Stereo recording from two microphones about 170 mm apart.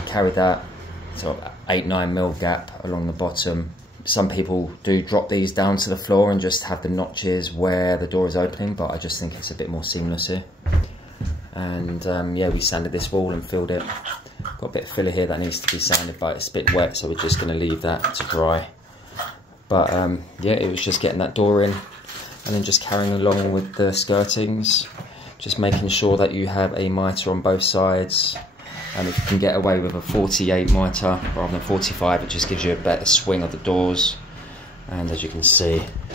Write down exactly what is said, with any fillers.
carry that sort of eight, nine mil gap along the bottom. Some people do drop these down to the floor and just have the notches where the door is opening, but I just think it's a bit more seamless here. And um, yeah, we sanded this wall and filled it. Got a bit of filler here that needs to be sanded, but it's a bit wet, so we're just going to leave that to dry. But um, yeah, it was just getting that door in and then just carrying along with the skirtings, just making sure that you have a mitre on both sides. And if you can get away with a forty-eight mitre rather than forty-five, it just gives you a better swing of the doors. And as you can see,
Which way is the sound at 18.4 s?
30° left (ahead or behind).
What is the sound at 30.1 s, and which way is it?
Speech, centre (ahead or behind).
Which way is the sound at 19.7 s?
25° left (ahead or behind).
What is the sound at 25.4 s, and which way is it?
Speech, 35° left (ahead or behind).